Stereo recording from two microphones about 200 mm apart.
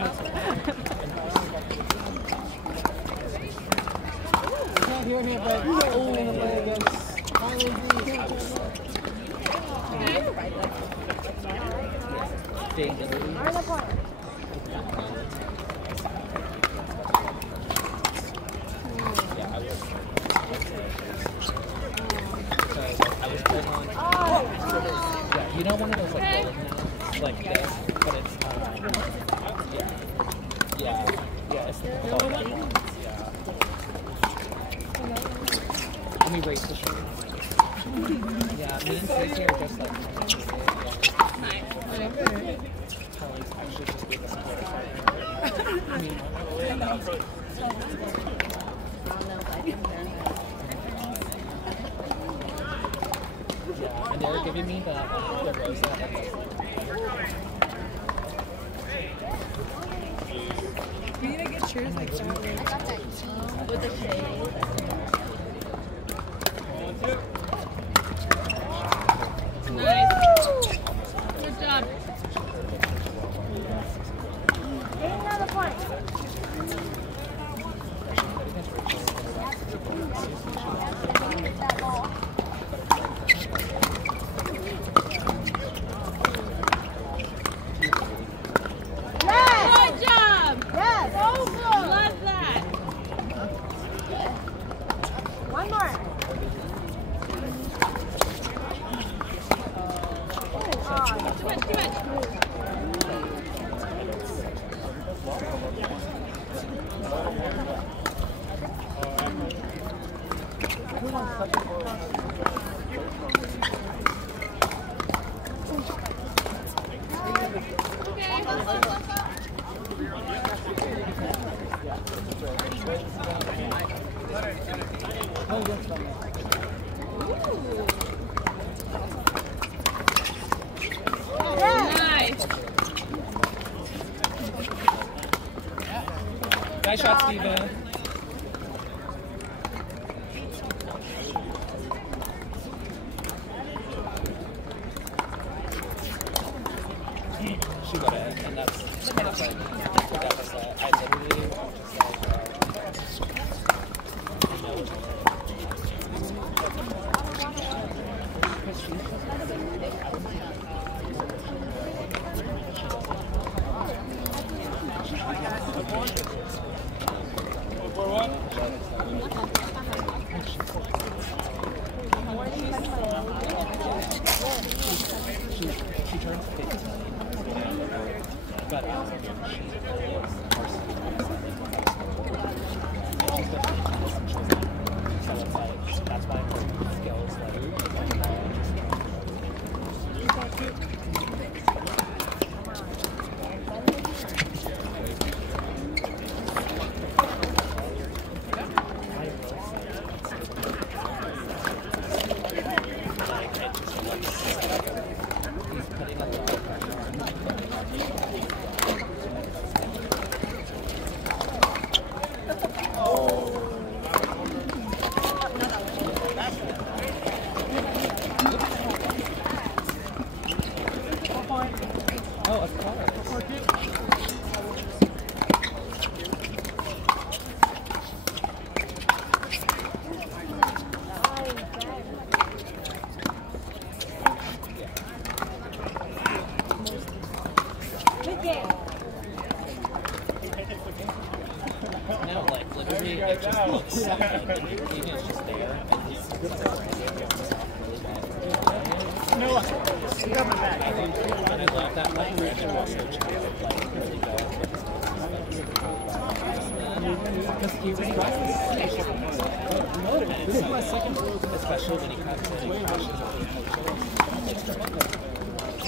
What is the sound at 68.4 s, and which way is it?
Basketball bounce, 10° right (ahead or behind).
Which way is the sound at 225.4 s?
50° right (ahead or behind).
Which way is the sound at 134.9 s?
5° right (ahead or behind).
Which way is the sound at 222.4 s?
25° right (ahead or behind).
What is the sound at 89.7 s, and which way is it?
Run, 50° right (ahead or behind).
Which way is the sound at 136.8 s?
35° left (ahead or behind).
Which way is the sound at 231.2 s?
10° left (ahead or behind).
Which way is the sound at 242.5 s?
50° right (ahead or behind).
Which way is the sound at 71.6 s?
50° right (ahead or behind).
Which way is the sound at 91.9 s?
50° right (ahead or behind).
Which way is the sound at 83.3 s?
20° left (ahead or behind).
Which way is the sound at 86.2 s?
5° left (ahead or behind).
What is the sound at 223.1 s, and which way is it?
Chop, 45° right (ahead or behind).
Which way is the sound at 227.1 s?
10° left (ahead or behind).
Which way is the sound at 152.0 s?
10° right (ahead or behind).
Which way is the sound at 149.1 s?
15° right (ahead or behind).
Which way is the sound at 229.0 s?
5° right (ahead or behind).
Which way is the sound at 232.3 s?
10° right (ahead or behind).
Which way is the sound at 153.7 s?
5° right (ahead or behind).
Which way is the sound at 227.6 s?
10° right (ahead or behind).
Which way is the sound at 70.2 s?
10° right (ahead or behind).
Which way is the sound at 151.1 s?
10° left (ahead or behind).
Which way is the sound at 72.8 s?
10° right (ahead or behind).